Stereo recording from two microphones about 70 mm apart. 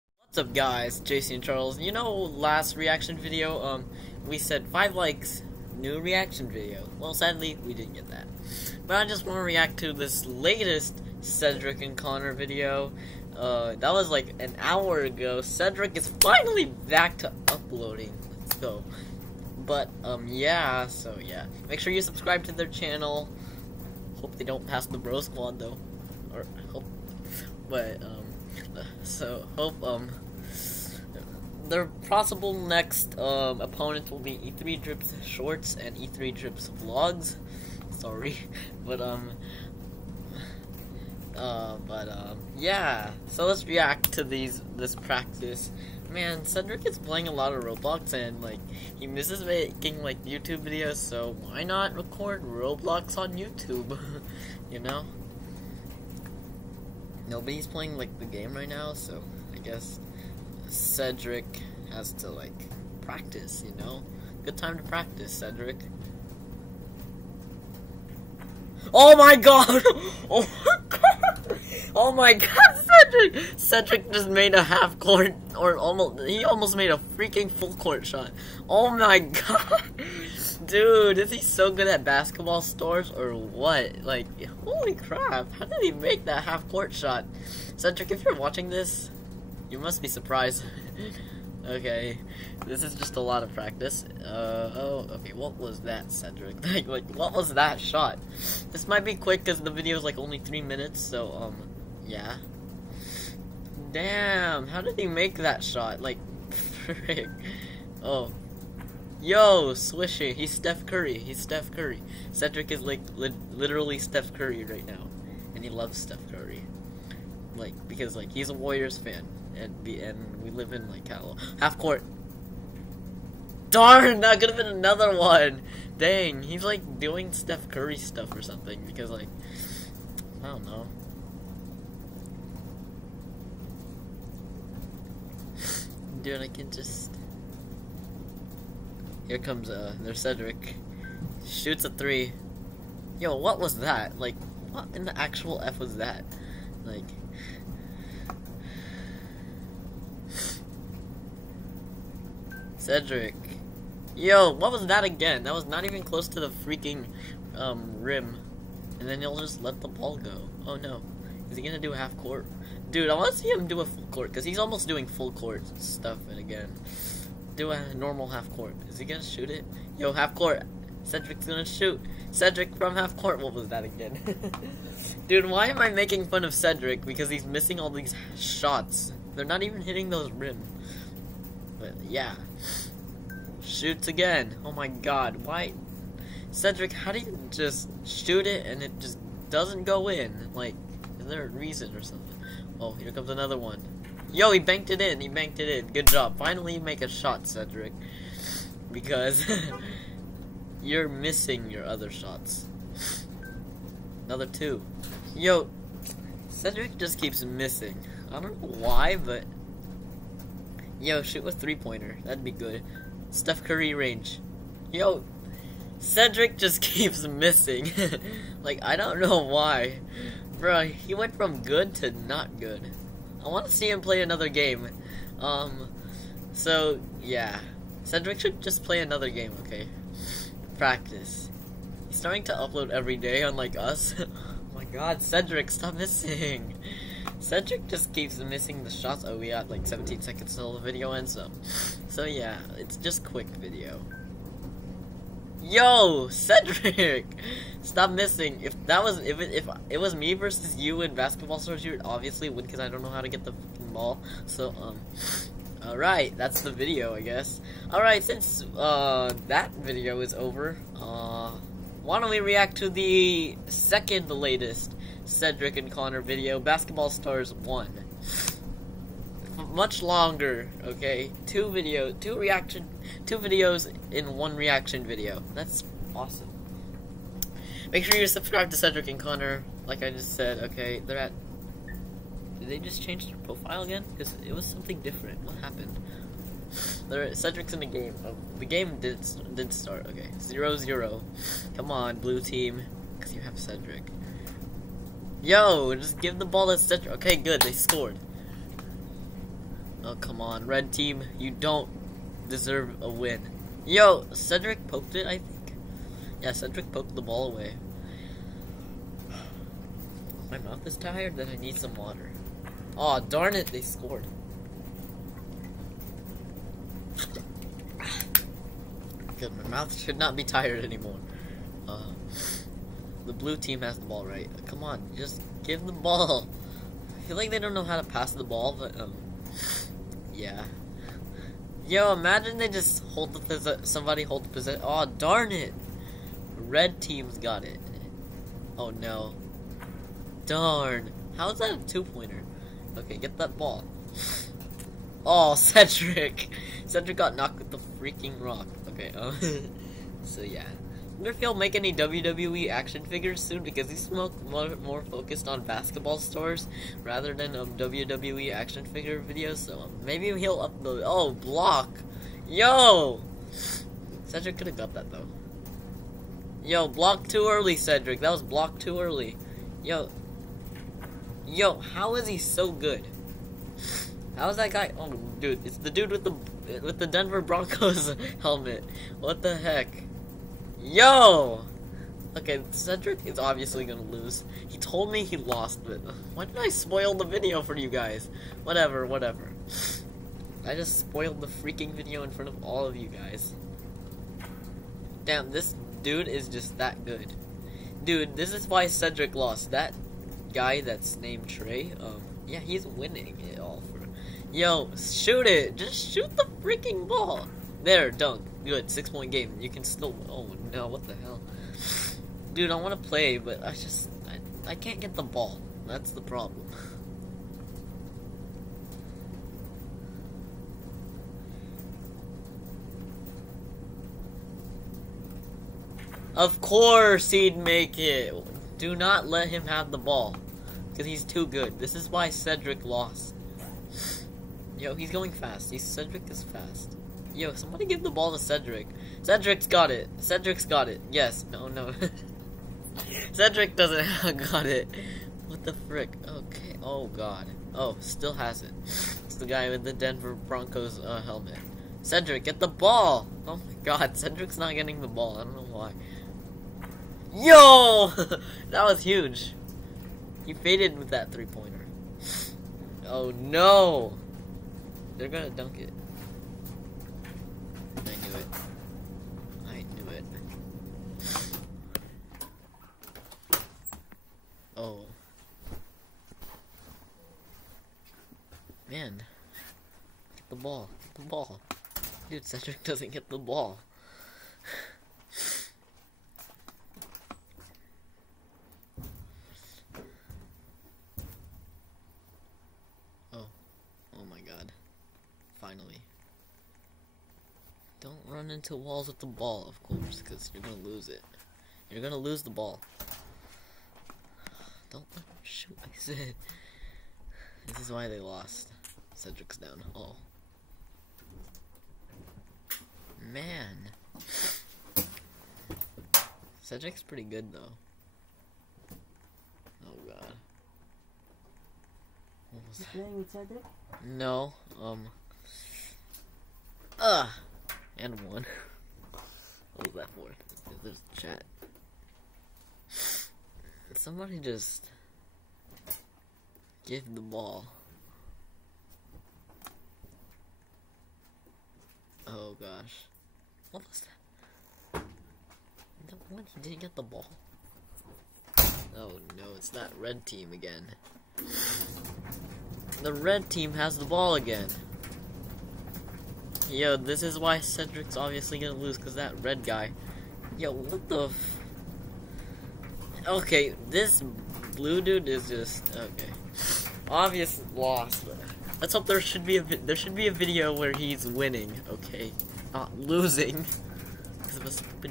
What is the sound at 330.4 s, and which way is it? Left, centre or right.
Speech, centre.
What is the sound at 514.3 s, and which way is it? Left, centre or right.
Sneeze, centre.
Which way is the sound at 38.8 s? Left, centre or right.
Left.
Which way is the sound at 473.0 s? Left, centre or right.
Right.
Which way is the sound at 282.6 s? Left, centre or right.
Centre.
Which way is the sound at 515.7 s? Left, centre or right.
Right.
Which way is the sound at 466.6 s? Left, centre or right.
Right.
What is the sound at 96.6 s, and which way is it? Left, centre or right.
Speech, centre.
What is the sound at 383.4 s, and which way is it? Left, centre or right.
Speech, centre.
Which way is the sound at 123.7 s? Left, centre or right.
Centre.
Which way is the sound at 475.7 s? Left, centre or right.
Right.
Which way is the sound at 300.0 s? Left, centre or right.
Centre.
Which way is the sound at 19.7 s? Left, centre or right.
Centre.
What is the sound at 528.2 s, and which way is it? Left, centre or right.
Speech, left.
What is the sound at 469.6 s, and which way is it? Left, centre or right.
Vehicle, centre.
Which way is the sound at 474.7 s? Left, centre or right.
Centre.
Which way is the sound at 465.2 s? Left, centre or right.
Centre.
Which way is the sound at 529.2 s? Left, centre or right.
Left.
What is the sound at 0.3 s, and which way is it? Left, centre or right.
Speech, centre.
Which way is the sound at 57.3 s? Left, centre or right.
Centre.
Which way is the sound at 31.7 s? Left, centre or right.
Centre.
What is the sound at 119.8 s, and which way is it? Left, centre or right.
A man's voice, centre.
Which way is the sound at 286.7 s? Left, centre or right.
Centre.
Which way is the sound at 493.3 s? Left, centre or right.
Centre.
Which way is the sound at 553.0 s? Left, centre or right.
Centre.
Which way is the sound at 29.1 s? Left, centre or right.
Centre.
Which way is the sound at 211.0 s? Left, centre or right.
Centre.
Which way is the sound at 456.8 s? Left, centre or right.
Centre.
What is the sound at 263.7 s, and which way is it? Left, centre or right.
Speech, centre.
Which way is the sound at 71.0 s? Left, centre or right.
Left.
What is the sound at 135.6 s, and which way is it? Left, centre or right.
Gasp, centre.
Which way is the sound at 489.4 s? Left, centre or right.
Centre.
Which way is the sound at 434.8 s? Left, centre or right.
Centre.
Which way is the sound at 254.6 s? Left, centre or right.
Centre.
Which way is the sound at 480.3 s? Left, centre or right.
Centre.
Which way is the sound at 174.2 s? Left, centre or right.
Left.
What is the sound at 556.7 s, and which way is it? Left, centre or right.
Speech, centre.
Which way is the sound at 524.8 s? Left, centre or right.
Centre.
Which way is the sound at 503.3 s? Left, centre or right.
Centre.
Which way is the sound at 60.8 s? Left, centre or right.
Centre.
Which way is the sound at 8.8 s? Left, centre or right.
Centre.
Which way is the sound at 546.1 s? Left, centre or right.
Centre.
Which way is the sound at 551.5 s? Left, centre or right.
Centre.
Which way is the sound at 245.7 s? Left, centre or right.
Centre.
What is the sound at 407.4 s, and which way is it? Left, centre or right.
Speech, centre.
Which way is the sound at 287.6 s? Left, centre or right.
Centre.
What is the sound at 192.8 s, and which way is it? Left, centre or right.
Speech, centre.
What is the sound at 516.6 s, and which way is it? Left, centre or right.
Speech, centre.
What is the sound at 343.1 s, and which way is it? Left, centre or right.
Speech, centre.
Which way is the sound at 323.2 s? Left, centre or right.
Centre.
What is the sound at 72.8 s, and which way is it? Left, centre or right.
A woman's voice, centre.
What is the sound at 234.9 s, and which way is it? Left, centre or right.
Speech, centre.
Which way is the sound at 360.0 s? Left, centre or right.
Centre.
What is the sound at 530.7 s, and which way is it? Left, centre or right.
Speech, left.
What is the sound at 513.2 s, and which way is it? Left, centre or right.
Speech, centre.